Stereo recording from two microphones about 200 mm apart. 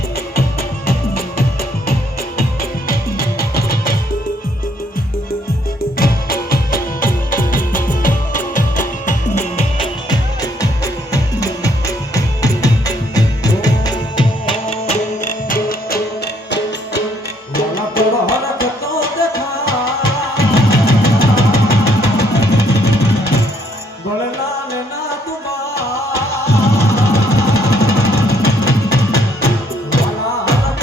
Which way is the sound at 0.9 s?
50° left (ahead or behind).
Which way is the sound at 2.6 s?
45° left (ahead or behind).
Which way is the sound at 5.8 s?
45° left (ahead or behind).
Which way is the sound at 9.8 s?
20° left (ahead or behind).